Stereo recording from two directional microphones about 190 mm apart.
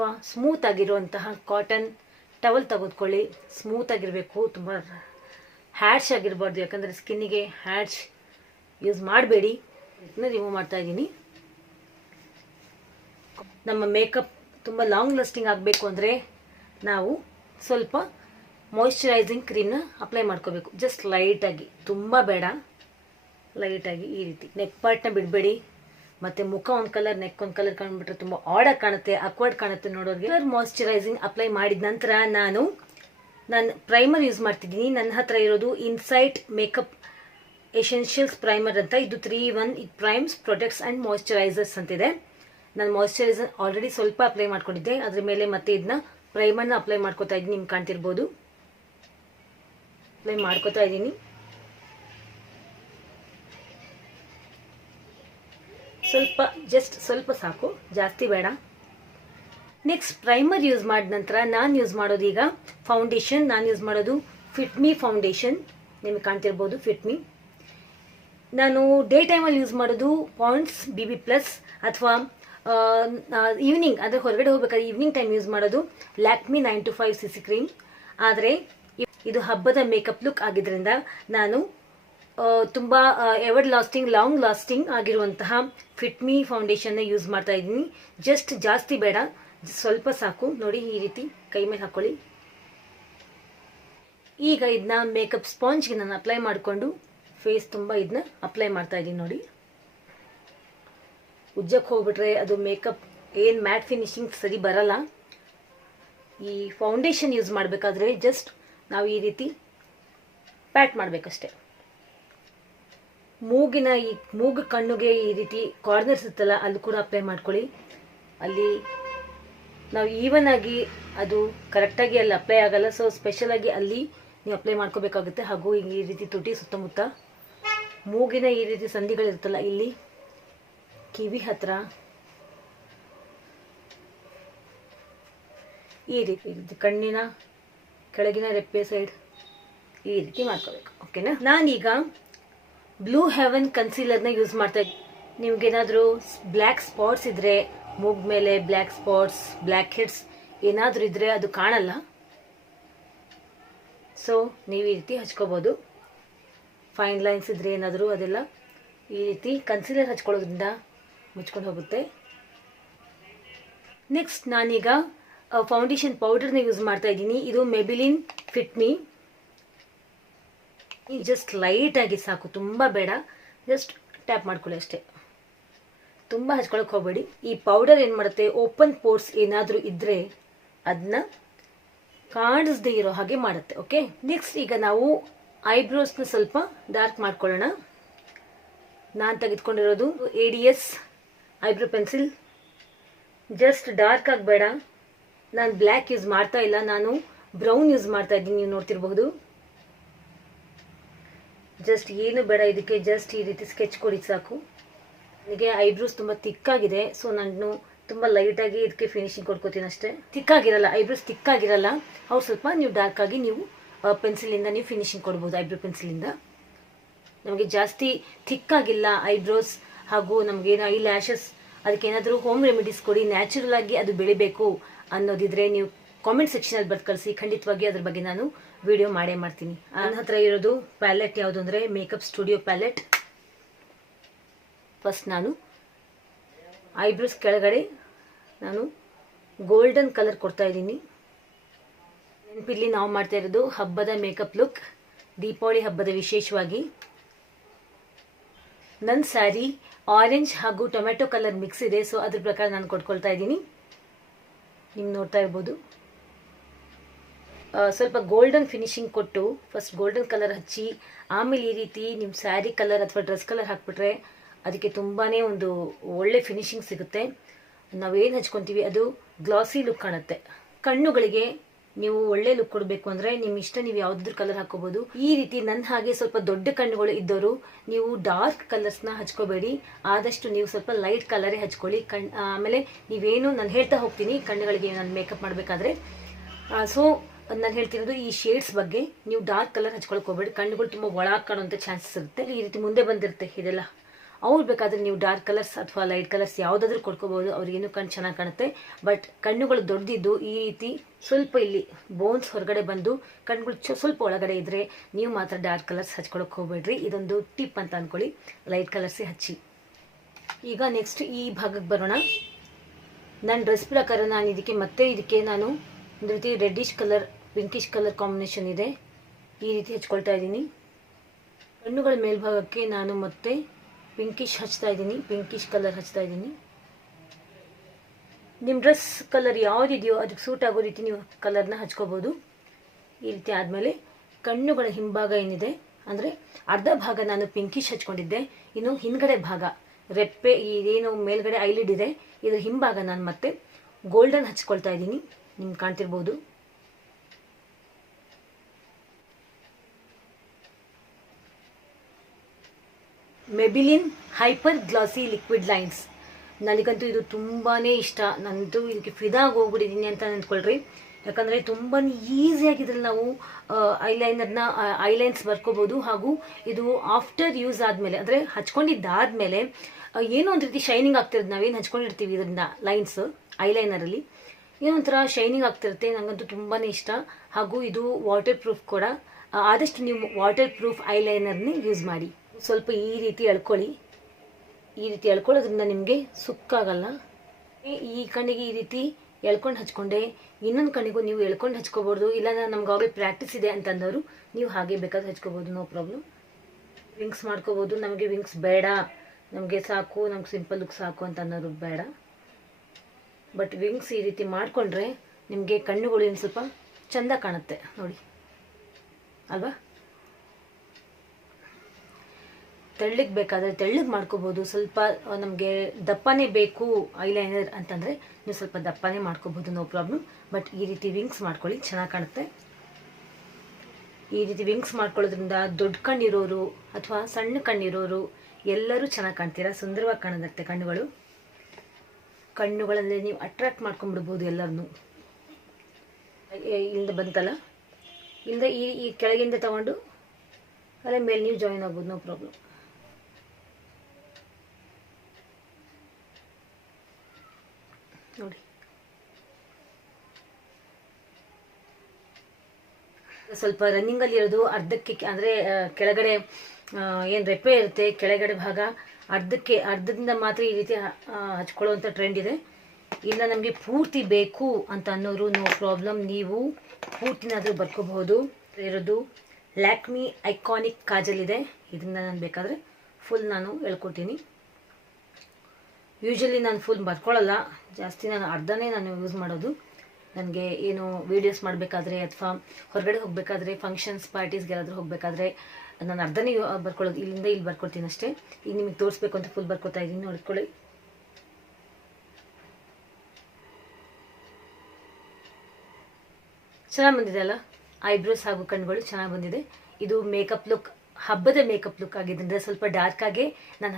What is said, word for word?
Smooth ಆಗಿರುವಂತಹ cotton towel ತೆಗೆದುಕೊಳ್ಳಿ. Smooth ಆಗಿರಬೇಕು, ತುಂಬ ಹ್ಯಾಡ್ಸ್ ಆಗಿರಬಾರ್ದು, ಯಾಕಂದರೆ ಸ್ಕಿನ್ನಿಗೆ ಹ್ಯಾಡ್ಸ್ ಯೂಸ್ ಮಾಡಬೇಡಿ. ರಿಮೂವ್ ಮಾಡ್ತಾ ಇದ್ದೀನಿ. ನಮ್ಮ ಮೇಕಪ್ ತುಂಬ ಲಾಂಗ್ ಲಾಸ್ಟಿಂಗ್ ಆಗಬೇಕು ಅಂದರೆ ನಾವು ಸ್ವಲ್ಪ ಮಾಯಿಶ್ಚರೈಸಿಂಗ್ ಕ್ರೀಮ್ನ ಅಪ್ಲೈ ಮಾಡ್ಕೋಬೇಕು. ಜಸ್ಟ್ ಲೈಟಾಗಿ, ತುಂಬ ಬೇಡ, ಲೈಟಾಗಿ ಈ ರೀತಿ. ನೆಕ್ ಪಾರ್ಟ್ನ ಬಿಡಬೇಡಿ. ಮತ್ತು ಮುಖ ಒಂದು ಕಲರ್, ನೆಕ್ ಒಂದು ಕಲರ್ ಕಂಡುಬಿಟ್ರೆ ತುಂಬ ಆಡಾಗಿ ಕಾಣುತ್ತೆ, ಅಕ್ವರ್ಡ್ ಕಾಣುತ್ತೆ ನೋಡೋರಿಗೆ. ಕಲರ್ ಮಾಯಿಶ್ಚರೈಸಿಂಗ್ ಅಪ್ಲೈ ಮಾಡಿದ ನಂತರ ನಾನು ನಾನು ಪ್ರೈಮರ್ ಯೂಸ್ ಮಾಡ್ತಿದ್ದೀನಿ. ನನ್ನ ಹತ್ರ ಇರೋದು ಇನ್ಸೈಟ್ ಮೇಕಪ್ ಎಸೆನ್ಷಿಯಲ್ಸ್ ಪ್ರೈಮರ್ ಅಂತ. ಇದು three one it primes, protects and moisturisers ಅಂತಿದೆ. ನಾನು ಮಾಯಿಶ್ಚರೈಸರ್ ಆಲ್ರೆಡಿ ಸ್ವಲ್ಪ ಅಪ್ಲೈ ಮಾಡ್ಕೊಂಡಿದ್ದೆ, ಅದ್ರ ಮೇಲೆ ಮತ್ತೆ ಇದನ್ನ ಪ್ರೈಮರ್ನ ಅಪ್ಲೈ ಮಾಡ್ಕೋತಾ ಇದ್ದೀನಿ. ನಿಮ್ಗೆ ಕಾಣ್ತಿರ್ಬೋದು, ಅಪ್ಲೈ ಮಾಡ್ಕೋತಾ ಇದ್ದೀನಿ. ಸ್ವಲ್ಪ ಜಸ್ಟ್ ಸ್ವಲ್ಪ ಸಾಕು, ಜಾಸ್ತಿ ಬೇಡ. ನೆಕ್ಸ್ಟ್ ಪ್ರೈಮರ್ ಯೂಸ್ ಮಾಡಿದ ನಂತರ ನಾನು ಯೂಸ್ ಮಾಡೋದು ಈಗ ಫೌಂಡೇಶನ್. ನಾನು ಯೂಸ್ ಮಾಡೋದು ಫಿಟ್ ಮೀ ಫೌಂಡೇಶನ್, ನಿಮಗೆ ಕಾಣ್ತಿರ್ಬೋದು ಫಿಟ್ ಮೀ. ನಾನು ಡೇ ಟೈಮಲ್ಲಿ ಯೂಸ್ ಮಾಡೋದು ಪಾಂಡ್ಸ್ ಬಿ ಬಿ ಪ್ಲಸ್, ಅಥವಾ ಈವ್ನಿಂಗ್ ಅಂದರೆ ಹೊರಗಡೆ ಹೋಗ್ಬೇಕಾದ್ರೆ ಈವ್ನಿಂಗ್ ಟೈಮ್ ಯೂಸ್ ಮಾಡೋದು Lakme nine to five C C cream. ಆದರೆ ಇದು ಹಬ್ಬದ ಮೇಕಪ್ ಲುಕ್ ಆಗಿದ್ದರಿಂದ ನಾನು ತುಂಬ ಎವರ್ ಲಾಸ್ಟಿಂಗ್ ಲಾಂಗ್ ಲಾಸ್ಟಿಂಗ್ ಆಗಿರುವಂತಹ ಫಿಟ್ ಮೀ ಫೌಂಡೇಶನ್ನ ಯೂಸ್ ಮಾಡ್ತಾ ಇದ್ದೀನಿ. ಜಸ್ಟ್ ಜಾಸ್ತಿ ಬೇಡ, ಸ್ವಲ್ಪ ಸಾಕು. ನೋಡಿ ಈ ರೀತಿ ಕೈ ಮೇಲೆ ಹಾಕೊಳ್ಳಿ. ಈಗ ಇದನ್ನ ಮೇಕಪ್ ಸ್ಪಾಂಜ್ಗೆ ನಾನು ಅಪ್ಲೈ ಮಾಡಿಕೊಂಡು ಫೇಸ್ ತುಂಬ ಇದನ್ನ ಅಪ್ಲೈ ಮಾಡ್ತಾ ಇದ್ದೀನಿ. ನೋಡಿ, ಉಜ್ಜಕ್ಕೆ ಹೋಗ್ಬಿಟ್ರೆ ಅದು ಮೇಕಪ್ ಏನು ಮ್ಯಾಟ್ ಫಿನಿಶಿಂಗ್ ಸರಿ ಬರಲ್ಲ. ಈ ಫೌಂಡೇಶನ್ ಯೂಸ್ ಮಾಡಬೇಕಾದ್ರೆ ಜಸ್ಟ್ ನಾವು ಈ ರೀತಿ ಪ್ಯಾಟ್ ಮಾಡಬೇಕಷ್ಟೆ. ಮೂಗಿನ ಈ ಮೂಗು ಕಣ್ಣುಗೆ ಈ ರೀತಿ ಕಾರ್ನರ್ಸ್ ಇತ್ತಲ್ಲ, ಅಲ್ಲಿ ಕೂಡ ಅಪ್ಲೈ ಮಾಡ್ಕೊಳ್ಳಿ. ಅಲ್ಲಿ ನಾವು ಈವನ್ ಆಗಿ ಅದು ಕರೆಕ್ಟಾಗಿ ಅಲ್ಲಿ ಅಪ್ಲೈ ಆಗಲ್ಲ, ಸೊ ಸ್ಪೆಷಲ್ ಆಗಿ ಅಲ್ಲಿ ನೀವು ಅಪ್ಲೈ ಮಾಡ್ಕೋಬೇಕಾಗುತ್ತೆ. ಹಾಗೂ ಈ ರೀತಿ ತುಟಿ ಸುತ್ತಮುತ್ತ ಮೂಗಿನ ಈ ರೀತಿ ಸಂಧಿಗಳಿರುತ್ತಲ್ಲ, ಇಲ್ಲಿ ಕಿವಿ ಹತ್ರ ಈ ರೀತಿ ಇರುತ್ತೆ, ಕಣ್ಣಿನ ಕೆಳಗಿನ ರೆಪ್ಪೆ ಸೈಡ್ ಈ ರೀತಿ ಮಾಡ್ಕೋಬೇಕು. ಓಕೆನಾ? ನಾನೀಗ ಬ್ಲೂ ಹೆವನ್ ಕನ್ಸೀಲರ್ನ ಯೂಸ್ ಮಾಡ್ತಾ ಇದ್ದೀನಿ. ನಿಮ್ಗೇನಾದರೂ ಬ್ಲ್ಯಾಕ್ ಸ್ಪಾಟ್ಸ್ ಇದ್ರೆ, ಮೂಗ್ ಮೇಲೆ ಬ್ಲ್ಯಾಕ್ ಸ್ಪಾಟ್ಸ್, ಬ್ಲ್ಯಾಕ್ ಹೆಡ್ಸ್ ಏನಾದರೂ ಇದ್ರೆ ಅದು ಕಾಣಲ್ಲ, ಸೊ ನೀವು ಈ ರೀತಿ ಹಚ್ಕೋಬೋದು. ಫೈನ್ ಲೈನ್ಸ್ ಇದ್ರೆ ಏನಾದರೂ ಅದೆಲ್ಲ ಈ ರೀತಿ ಕನ್ಸೀಲರ್ ಹಚ್ಕೊಳ್ಳೋದ್ರಿಂದ ಮುಚ್ಕೊಂಡು ಹೋಗುತ್ತೆ. ನೆಕ್ಸ್ಟ್ ನಾನೀಗ ಫೌಂಡೇಶನ್ ಪೌಡರ್ನ ಯೂಸ್ ಮಾಡ್ತಾ ಇದ್ದೀನಿ. ಇದು ಮೆಬಿಲಿನ್ ಫಿಟ್ ಮೀ. ಜಸ್ಟ್ ಲೈಟಾಗಿ ಸಾಕು, ತುಂಬ ಬೇಡ, ಜಸ್ಟ್ ಟ್ಯಾಪ್ ಮಾಡ್ಕೊಳ್ಳಿ ಅಷ್ಟೇ, ತುಂಬ ಹಚ್ಕೊಳಕ್ಕೆ ಹೋಗಬೇಡಿ. ಈ ಪೌಡರ್ ಏನು ಮಾಡುತ್ತೆ, ಓಪನ್ ಪೋರ್ಸ್ ಏನಾದರೂ ಇದ್ದರೆ ಅದನ್ನ ಕಾಣಿಸದೇ ಇರೋ ಹಾಗೆ ಮಾಡುತ್ತೆ. ಓಕೆ, ನೆಕ್ಸ್ಟ್ ಈಗ ನಾವು ಐಬ್ರೋಸ್ನ ಸ್ವಲ್ಪ ಡಾರ್ಕ್ ಮಾಡ್ಕೊಳ್ಳೋಣ. ನಾನು ತೆಗೆದುಕೊಂಡಿರೋದು A D S eyebrow pencil. Just dark ಆಗಬೇಡ. ನಾನು ಬ್ಲ್ಯಾಕ್ ಯೂಸ್ ಮಾಡ್ತಾ ಇಲ್ಲ, ನಾನು ಬ್ರೌನ್ ಯೂಸ್ ಮಾಡ್ತಾ ಇದ್ದೀನಿ, ನೀವು ನೋಡ್ತಿರಬಹುದು. ಜಸ್ಟ್ ಏನು ಬೇಡ ಇದಕ್ಕೆ, ಜಸ್ಟ್ ಈ ರೀತಿ ಸ್ಕೆಚ್ ಕೊಡಿ ಸಾಕು. ನನಗೆ ಐಬ್ರೋಸ್ ತುಂಬ ತಿಕ್ಕಾಗಿದೆ, ಸೊ ನಾನು ತುಂಬ ಲೈಟಾಗಿ ಇದಕ್ಕೆ ಫಿನಿಶಿಂಗ್ ಕೊಡ್ಕೋತೀನಿ ಅಷ್ಟೇ. ತಿಕ್ಕಾಗಿರಲ್ಲ, ಐಬ್ರೋಸ್ ತಿಕ್ಕಾಗಿರಲ್ಲ, ಅವ್ರು ಸ್ವಲ್ಪ ನೀವು ಡಾರ್ಕ್ ಆಗಿ ನೀವು ಪೆನ್ಸಿಲಿಂದ ನೀವು ಫಿನಿಶಿಂಗ್ ಕೊಡ್ಬೋದು. ಐಬ್ರೋ ಪೆನ್ಸಿಲಿಂದ ನಮಗೆ ಜಾಸ್ತಿ ಥಿಕ್ಕಾಗಿಲ್ಲ ಐಬ್ರೋಸ್, ಹಾಗೂ ನಮಗೇನು ಐ ಲ್ಯಾಶಸ್, ಅದಕ್ಕೇನಾದರೂ ಹೋಮ್ ರೆಮಿಡೀಸ್ ಕೊಡಿ, ನ್ಯಾಚುರಲ್ ಆಗಿ ಅದು ಬೆಳಿಬೇಕು ಅನ್ನೋದಿದ್ರೆ ನೀವು ಕಾಮೆಂಟ್ ಸೆಕ್ಷನಲ್ಲಿ ಬರ್ದು ಕಳಿಸಿ. ಖಂಡಿತವಾಗಿ ಅದ್ರ ಬಗ್ಗೆ ನಾನು ವಿಡಿಯೋ ಮಾಡೇ ಮಾಡ್ತೀನಿ. ನನ್ನ ಹತ್ರ ಇರೋದು ಪ್ಯಾಲೆಟ್ ಯಾವುದು ಅಂದರೆ ಮೇಕಪ್ ಸ್ಟುಡಿಯೋ ಪ್ಯಾಲೆಟ್. ಫಸ್ಟ್ ನಾನು ಐಬ್ರೋಸ್ ಕೆಳಗಡೆ ನಾನು ಗೋಲ್ಡನ್ ಕಲರ್ ಕೊಡ್ತಾ ಇದ್ದೀನಿ. ನೆನಪಿರ್ಲಿ, ನಾವು ಮಾಡ್ತಾ ಇರೋದು ಹಬ್ಬದ ಮೇಕಪ್ ಲುಕ್, ದೀಪಾವಳಿ ಹಬ್ಬದ ವಿಶೇಷವಾಗಿ. ನನ್ನ ಸ್ಯಾರಿ ಆರೆಂಜ್ ಹಾಗೂ ಟೊಮೆಟೊ ಕಲರ್ ಮಿಕ್ಸ್ ಇದೆ, ಸೊ ಅದ್ರ ಪ್ರಕಾರ ನಾನು ಕೊಟ್ಕೊಳ್ತಾ ಇದ್ದೀನಿ. ನೀವು ನೋಡ್ತಾ ಇರ್ಬೋದು ಸ್ವಲ್ಪ ಗೋಲ್ಡನ್ ಫಿನಿಶಿಂಗ್ ಕೊಟ್ಟು ಫಸ್ಟ್ ಗೋಲ್ಡನ್ ಕಲರ್ ಹಚ್ಚಿ ಆಮೇಲೆ ಈ ರೀತಿ ನಿಮ್ಮ ಸ್ಯಾರಿ ಕಲರ್ ಅಥವಾ ಡ್ರೆಸ್ ಕಲರ್ ಹಾಕ್ಬಿಟ್ರೆ ಅದಕ್ಕೆ ತುಂಬಾ ಒಂದು ಒಳ್ಳೆ ಫಿನಿಶಿಂಗ್ ಸಿಗುತ್ತೆ. ನಾವೇನು ಹಚ್ಕೊತೀವಿ ಅದು ಗ್ಲಾಸಿ ಲುಕ್ ಕಾಣುತ್ತೆ. ಕಣ್ಣುಗಳಿಗೆ ನೀವು ಒಳ್ಳೆ ಲುಕ್ ಕೊಡಬೇಕು ಅಂದರೆ ನಿಮ್ಮ ಇಷ್ಟ, ನೀವು ಯಾವುದಾದ್ರೂ ಕಲರ್ ಹಾಕೋಬಹುದು. ಈ ರೀತಿ ನನ್ನ ಹಾಗೆ ಸ್ವಲ್ಪ ದೊಡ್ಡ ಕಣ್ಣುಗಳು ಇದ್ದವರು ನೀವು ಡಾರ್ಕ್ ಕಲರ್ಸ್ನ ಹಚ್ಕೋಬೇಡಿ, ಆದಷ್ಟು ನೀವು ಸ್ವಲ್ಪ ಲೈಟ್ ಕಲರೇ ಹಚ್ಕೊಳ್ಳಿ. ಕಣ್ ಆಮೇಲೆ ನೀವೇನು ನಾನು ಹೇಳ್ತಾ ಹೋಗ್ತೀನಿ ಕಣ್ಣುಗಳಿಗೆ ನಾನು ಮೇಕಪ್ ಮಾಡಬೇಕಾದ್ರೆ. ಸೊ ನಾನು ಹೇಳ್ತಿರೋದು ಈ ಶೇಡ್ಸ್ ಬಗ್ಗೆ. ನೀವು ಡಾರ್ಕ್ ಕಲರ್ ಹಚ್ಕೊಳಕ್ ಹೋಗ್ಬೇಡಿ, ಕಣ್ಣುಗಳು ತುಂಬ ಒಳಗೆ ಕಾಣುವಂಥ ಚಾನ್ಸಸ್ ಇರುತ್ತೆ. ಈ ರೀತಿ ಮುಂದೆ ಬಂದಿರುತ್ತೆ ಇದೆಲ್ಲ. ಅವ್ರು ಬೇಕಾದ್ರೆ ನೀವು ಡಾರ್ಕ್ ಕಲರ್ಸ್ ಅಥವಾ ಲೈಟ್ ಕಲರ್ಸ್ ಯಾವುದಾದ್ರೂ ಕೊಡ್ಕೋಬಹುದು, ಅವ್ರಿಗೇನು ಕಣ್ಣು ಚೆನ್ನಾಗಿ ಕಾಣುತ್ತೆ. ಬಟ್ ಕಣ್ಣುಗಳು ದೊಡ್ಡದಿದ್ದು ಈ ರೀತಿ ಸ್ವಲ್ಪ ಇಲ್ಲಿ ಬೋನ್ಸ್ ಹೊರಗಡೆ ಬಂದು ಕಣ್ಣುಗಳು ಸ್ವಲ್ಪ ಒಳಗಡೆ ಇದ್ರೆ ನೀವು ಮಾತ್ರ ಡಾರ್ಕ್ ಕಲರ್ಸ್ ಹಚ್ಕೊಳಕ್ ಹೋಗ್ಬೇಡ್ರಿ. ಇದೊಂದು ಟಿಪ್ ಅಂತ ಅಂದ್ಕೊಳ್ಳಿ, ಲೈಟ್ ಕಲರ್ಸೇ ಹಚ್ಚಿ. ಈಗ ನೆಕ್ಸ್ಟ್ ಈ ಭಾಗಕ್ಕೆ ಬರೋಣ. ನನ್ನ ಡ್ರೆಸ್ ಪ್ರಕಾರ ನಾನು ಇದಕ್ಕೆ ಮತ್ತೆ ಇದಕ್ಕೆ ನಾನು ಒಂದು ರೀತಿ reddish colour pinkish colour combination ಇದೆ, ಈ ರೀತಿ ಹಚ್ಕೊಳ್ತಾ ಇದ್ದೀನಿ. ಕಣ್ಣುಗಳ ಮೇಲ್ಭಾಗಕ್ಕೆ ನಾನು ಮತ್ತೆ ಪಿಂಕಿಶ್ ಹಚ್ತಾ ಇದ್ದೀನಿ, ಪಿಂಕಿಶ್ ಕಲರ್ ಹಚ್ತಾ ಇದ್ದೀನಿ. ನಿಮ್ಮ ಡ್ರೆಸ್ ಕಲರ್ ಯಾವುದಿದೆಯೋ ಅದಕ್ಕೆ ಸೂಟ್ ಆಗೋ ರೀತಿ ನೀವು ಕಲರ್ನ ಹಚ್ಕೋಬೋದು. ಈ ರೀತಿ ಆದಮೇಲೆ ಕಣ್ಣುಗಳ ಹಿಂಭಾಗ ಏನಿದೆ ಅಂದರೆ ಅರ್ಧ ಭಾಗ ನಾನು ಪಿಂಕಿಶ್ ಹಚ್ಕೊಂಡಿದ್ದೆ, ಇನ್ನು ಹಿಂದ್ಗಡೆ ಭಾಗ ರೆಪ್ಪೆ ಇದೇನು ಮೇಲ್ಗಡೆ ಐಲಿಡ್ ಇದೆ ಇದ್ರ ಹಿಂಭಾಗ ನಾನು ಮತ್ತೆ ಗೋಲ್ಡನ್ ಹಚ್ಕೊಳ್ತಾ ಇದ್ದೀನಿ. ನಿಮ್ಗೆ ಕಾಣ್ತಿರ್ಬೋದು. ಮೆಬಿಲಿನ್ ಹೈಪರ್ ಗ್ಲಾಸಿ ಲಿಕ್ವಿಡ್ ಲೈನ್ಸ್, ನನಗಂತೂ ಇದು ತುಂಬಾ ಇಷ್ಟ. ನಂದು ಇದಕ್ಕೆ ಫಿದಾಗಿ ಹೋಗ್ಬಿಟ್ಟಿದ್ದೀನಿ ಅಂತ ಅಂದ್ಕೊಳ್ರಿ. ಯಾಕಂದರೆ ತುಂಬಾ ಈಸಿಯಾಗಿದ್ರಲ್ಲಿ ನಾವು ಐಲೈನರ್ನ ಐಲೈನ್ಸ್ ಬರ್ಕೋಬೋದು. ಹಾಗೂ ಇದು ಆಫ್ಟರ್ ಯೂಸ್ ಆದಮೇಲೆ ಅಂದರೆ ಹಚ್ಕೊಂಡಿದ್ದಾದಮೇಲೆ ಏನೋ ಒಂದು ರೀತಿ ಶೈನಿಂಗ್ ಆಗ್ತಿರೋದು. ನಾವೇನು ಹಚ್ಕೊಂಡಿರ್ತೀವಿ ಇದರಿಂದ ಲೈನ್ಸ್ ಐಲೈನರಲ್ಲಿ ಏನೋ ಒಂಥರ ಶೈನಿಂಗ್ ಆಗ್ತಿರುತ್ತೆ. ನನಗಂತೂ ತುಂಬಾ ಇಷ್ಟ. ಹಾಗೂ ಇದು ವಾಟರ್ ಪ್ರೂಫ್ ಕೂಡ. ಆದಷ್ಟು ನೀವು ವಾಟರ್ ಪ್ರೂಫ್ ಐಲೈನರ್ನೇ ಯೂಸ್ ಮಾಡಿ. ಸ್ವಲ್ಪ ಈ ರೀತಿ ಎಳ್ಕೊಳ್ಳಿ. ಈ ರೀತಿ ಎಳ್ಕೊಳ್ಳೋದ್ರಿಂದ ನಿಮಗೆ ಸುಕ್ಕಾಗಲ್ಲ. ಈ ಕಣ್ಣಿಗೆ ಈ ರೀತಿ ಎಳ್ಕೊಂಡು ಹಚ್ಕೊಂಡೆ, ಇನ್ನೊಂದು ಕಣ್ಣಿಗೂ ನೀವು ಎಳ್ಕೊಂಡು ಹಚ್ಕೋಬೋದು. ಇಲ್ಲ ನಮ್ಗೆ ಆಗಲೇ ಪ್ರಾಕ್ಟೀಸ್ ಇದೆ ಅಂತಂದವರು ನೀವು ಹಾಗೆ ಬೇಕಾದ್ರೆ ಹಚ್ಕೋಬೋದು, ನೋ ಪ್ರಾಬ್ಲಮ್. ವಿಂಗ್ಸ್ ಮಾಡ್ಕೋಬೋದು. ನಮಗೆ ವಿಂಗ್ಸ್ ಬೇಡ, ನಮಗೆ ಸಾಕು, ನಮ್ಗೆ ಸಿಂಪಲ್ ಲುಕ್ ಸಾಕು ಅಂತ ಅನ್ನೋರು ಬೇಡ. ಬಟ್ ವಿಂಗ್ಸ್ ಈ ರೀತಿ ಮಾಡಿಕೊಂಡ್ರೆ ನಿಮಗೆ ಕಣ್ಣುಗಳು ಇನ್ನು ಸ್ವಲ್ಪ ಚೆಂದ ಕಾಣುತ್ತೆ ನೋಡಿ ಅಲ್ವಾ. ತೆಳ್ಳಗೆ ಬೇಕಾದರೆ ತೆಳ್ಳಗೆ ಮಾಡ್ಕೋಬೋದು. ಸ್ವಲ್ಪ ನಮಗೆ ದಪ್ಪನೇ ಬೇಕು ಐಲೈನರ್ ಅಂತಂದರೆ ನೀವು ಸ್ವಲ್ಪ ದಪ್ಪನೇ ಮಾಡ್ಕೋಬೋದು, ನೋ ಪ್ರಾಬ್ಲಮ್. ಬಟ್ ಈ ರೀತಿ ವಿಂಗ್ಸ್ ಮಾಡ್ಕೊಳ್ಳಿ, ಚೆನ್ನಾಗಿ ಕಾಣುತ್ತೆ. ಈ ರೀತಿ ವಿಂಗ್ಸ್ ಮಾಡ್ಕೊಳ್ಳೋದ್ರಿಂದ ದೊಡ್ಡ ಕಣ್ಣಿರೋರು ಅಥವಾ ಸಣ್ಣ ಕಣ್ಣಿರೋರು ಎಲ್ಲರೂ ಚೆನ್ನಾಗಿ ಕಾಣ್ತೀರಾ, ಸುಂದರವಾಗಿ ಕಾಣುತ್ತೆ ಕಣ್ಣುಗಳು. ಕಣ್ಣುಗಳಲ್ಲಿ ನೀವು ಅಟ್ರಾಕ್ಟ್ ಮಾಡ್ಕೊಂಡ್ಬಿಡ್ಬೋದು ಎಲ್ಲರನ್ನೂ. ಇಲ್ಲಿಂದ ಬಂತಲ್ಲ, ಇಲ್ಲಿಂದ ಈ ಈ ಕೆಳಗಿಂದ ತಗೊಂಡು ಅಲ್ಲೇ ಮೇಲೆ ನೀವು ಜಾಯಿನ್ ಆಗ್ಬೋದು, ನೋ ಪ್ರಾಬ್ಲಮ್. ನೋಡಿ ಸ್ವಲ್ಪ ರನ್ನಿಂಗಲ್ಲಿ ಇರೋದು ಅರ್ಧಕ್ಕೆ ಅಂದರೆ ಕೆಳಗಡೆ ಏನು ರೆಪ್ಪೆ ಇರುತ್ತೆ ಕೆಳಗಡೆ ಭಾಗ ಅರ್ಧಕ್ಕೆ ಅರ್ಧದಿಂದ ಮಾತ್ರ ಈ ರೀತಿ ಹಚ್ಕೊಳ್ಳುವಂಥ ಟ್ರೆಂಡ್ ಇದೆ. ಇಲ್ಲ ನಮಗೆ ಪೂರ್ತಿ ಬೇಕು ಅಂತ ಅನ್ನೋರು ನೋ ಪ್ರಾಬ್ಲಮ್, ನೀವು ಪೂರ್ತಿನಾದರೂ ಬರ್ಕೋಬಹುದು. ಇರೋದು ಲ್ಯಾಕ್ಮಿ ಐಕಾನಿಕ್ ಕಾಜಲ್ ಇದೆ, ಇದನ್ನ ನಾನು ಬೇಕಾದರೆ ಫುಲ್ ನಾನು ಹೇಳ್ಕೊಡ್ತೀನಿ. ಯೂಶಲಿ ನಾನು ಫುಲ್ ಬರ್ಕೊಳ್ಳಲ್ಲ, ಜಾಸ್ತಿ ನಾನು ಅರ್ಧನೇ ನಾನು ಯೂಸ್ ಮಾಡೋದು. ನನಗೆ ಏನು ವೀಡಿಯೋಸ್ ಮಾಡಬೇಕಾದ್ರೆ ಅಥವಾ ಹೊರಗಡೆ ಹೋಗಬೇಕಾದ್ರೆ ಫಂಕ್ಷನ್ಸ್ ಪಾರ್ಟೀಸ್ಗೆಲ್ಲಾದರೂ ಹೋಗಬೇಕಾದ್ರೆ ನಾನು ಅರ್ಧನೇ ಬರ್ಕೊಳ್ಳೋದು. ಇಲ್ಲಿಂದ ಇಲ್ಲಿ ಬರ್ಕೊಡ್ತೀನಿ ಅಷ್ಟೇ. ಈಗ ನಿಮಗೆ ತೋರಿಸ್ಬೇಕು ಅಂತ ಫುಲ್ ಬರ್ಕೊತಾ ಇದ್ದೀನಿ, ನೋಡ್ಕೊಳ್ಳಿ. ಚೆನ್ನಾಗಿ ಬಂದಿದೆ ಅಲ್ಲ, ಐಬ್ರೋಸ್ ಹಾಗೂ ಕಣ್ಣುಗಳು ಚೆನ್ನಾಗಿ ಬಂದಿದೆ. ಇದು ಮೇಕಪ್ ಲುಕ್, ಹಬ್ಬದ ಮೇಕಪ್ ಲುಕ್ ಆಗಿದ್ದರಿಂದ ಸ್ವಲ್ಪ ಡಾರ್ಕ್ ಆಗಿ ನಾನು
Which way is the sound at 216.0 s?
10° right (ahead or behind).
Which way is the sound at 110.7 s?
5° right (ahead or behind).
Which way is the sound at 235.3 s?
10° right (ahead or behind).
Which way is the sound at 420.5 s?
10° right (ahead or behind).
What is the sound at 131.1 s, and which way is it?
Speech, 15° right (ahead or behind).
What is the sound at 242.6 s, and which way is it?
Speech, 10° right (ahead or behind).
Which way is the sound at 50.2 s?
15° right (ahead or behind).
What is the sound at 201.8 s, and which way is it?
Speech, 15° right (ahead or behind).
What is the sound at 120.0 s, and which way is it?
Speech, 5° right (ahead or behind).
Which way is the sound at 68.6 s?
10° right (ahead or behind).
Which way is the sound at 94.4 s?
10° right (ahead or behind).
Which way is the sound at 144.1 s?
10° right (ahead or behind).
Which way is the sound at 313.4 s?
15° right (ahead or behind).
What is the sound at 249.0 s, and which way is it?
Speech, 10° right (ahead or behind).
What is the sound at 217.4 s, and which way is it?
A woman's voice, 5° right (ahead or behind).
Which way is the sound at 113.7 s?
15° right (ahead or behind).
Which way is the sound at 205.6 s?
15° right (ahead or behind).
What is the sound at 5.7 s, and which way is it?
Speech, 10° right (ahead or behind).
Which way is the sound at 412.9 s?
10° right (ahead or behind).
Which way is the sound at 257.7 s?
5° right (ahead or behind).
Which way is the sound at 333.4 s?
10° right (ahead or behind).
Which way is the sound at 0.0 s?
10° right (ahead or behind).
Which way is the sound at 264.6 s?
10° right (ahead or behind).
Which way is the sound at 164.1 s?
10° right (ahead or behind).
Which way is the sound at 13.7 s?
15° right (ahead or behind).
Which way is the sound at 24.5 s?
10° right (ahead or behind).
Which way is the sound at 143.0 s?
10° right (ahead or behind).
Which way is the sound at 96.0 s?
5° right (ahead or behind).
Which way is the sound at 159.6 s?
5° right (ahead or behind).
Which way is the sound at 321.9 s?
15° right (ahead or behind).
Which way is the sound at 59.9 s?
10° right (ahead or behind).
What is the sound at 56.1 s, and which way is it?
A woman's voice, 10° right (ahead or behind).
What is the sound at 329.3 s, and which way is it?
A woman's voice, 10° right (ahead or behind).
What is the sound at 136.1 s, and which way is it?
Speech, 15° right (ahead or behind).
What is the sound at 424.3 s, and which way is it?
Speech, 10° right (ahead or behind).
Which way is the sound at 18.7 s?
10° right (ahead or behind).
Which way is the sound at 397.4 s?
5° right (ahead or behind).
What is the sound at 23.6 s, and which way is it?
Speech, 10° right (ahead or behind).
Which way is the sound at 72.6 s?
10° right (ahead or behind).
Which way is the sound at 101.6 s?
15° right (ahead or behind).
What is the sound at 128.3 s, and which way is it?
Speech, 5° right (ahead or behind).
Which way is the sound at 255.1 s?
10° right (ahead or behind).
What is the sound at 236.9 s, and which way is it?
A woman's voice, 10° right (ahead or behind).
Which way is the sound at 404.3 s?
5° right (ahead or behind).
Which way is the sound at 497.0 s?
10° right (ahead or behind).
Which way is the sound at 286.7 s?
15° right (ahead or behind).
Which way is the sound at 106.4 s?
10° right (ahead or behind).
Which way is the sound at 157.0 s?
15° right (ahead or behind).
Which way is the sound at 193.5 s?
10° right (ahead or behind).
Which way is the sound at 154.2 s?
10° right (ahead or behind).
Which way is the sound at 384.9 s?
10° right (ahead or behind).